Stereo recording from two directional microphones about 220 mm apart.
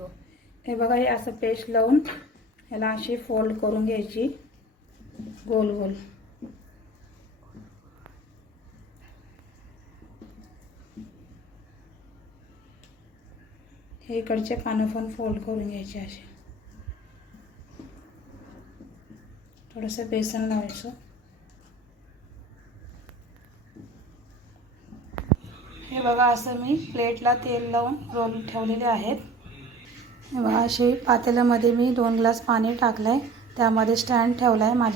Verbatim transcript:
हे बघा, हे असं पेस्ट लावून ह्याला अशी फोल्ड करून घ्यायची गोल गोल. हे इकडचे कानं पण फोल्ड करून घ्यायचे असे. थोडंसं बेसन लावायचं. हे बघा, असं मी प्लेटला तेल लावून रोल ठेवलेले आहेत. हे बघा, असे पातेल्यामध्ये मी दोन ग्लास पाणी टाकलं आहे, त्यामध्ये स्टँड ठेवला आहे माझ्या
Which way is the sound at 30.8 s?
15° right (ahead or behind).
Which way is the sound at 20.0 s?
45° left (ahead or behind).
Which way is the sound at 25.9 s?
15° right (ahead or behind).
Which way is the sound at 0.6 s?
45° left (ahead or behind).